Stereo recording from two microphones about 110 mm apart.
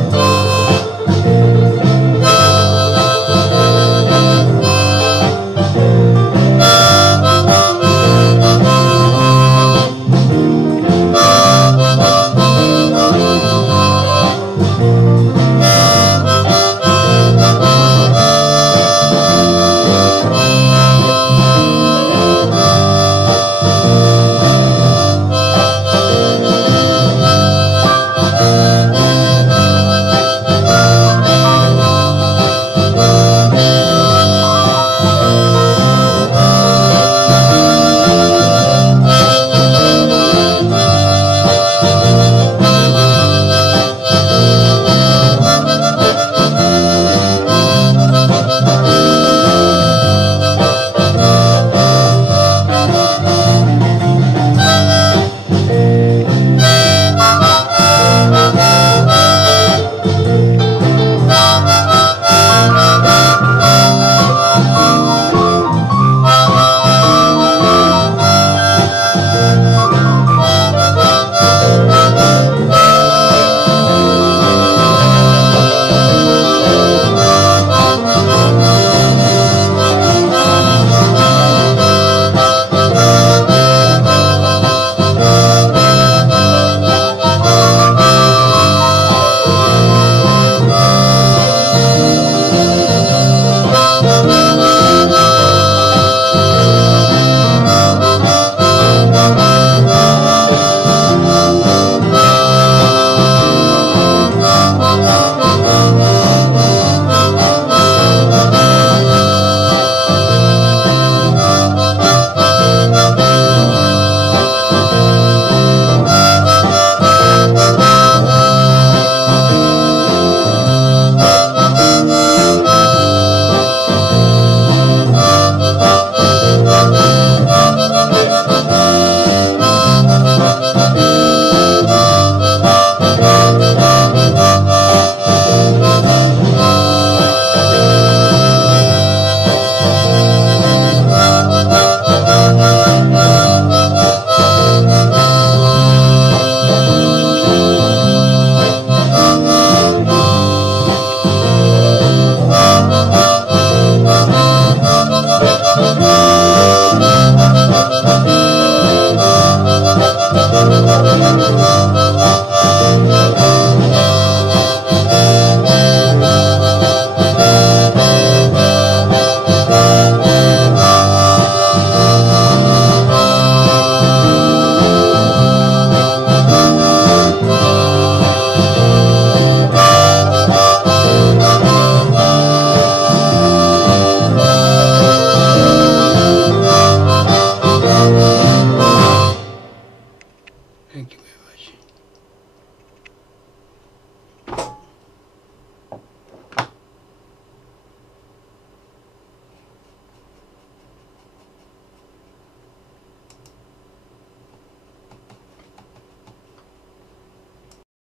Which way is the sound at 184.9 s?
10° right (ahead or behind).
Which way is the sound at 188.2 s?
15° right (ahead or behind).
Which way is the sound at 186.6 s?
10° right (ahead or behind).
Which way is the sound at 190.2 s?
5° right (ahead or behind).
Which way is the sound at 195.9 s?
Centre (ahead or behind).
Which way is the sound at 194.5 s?
Centre (ahead or behind).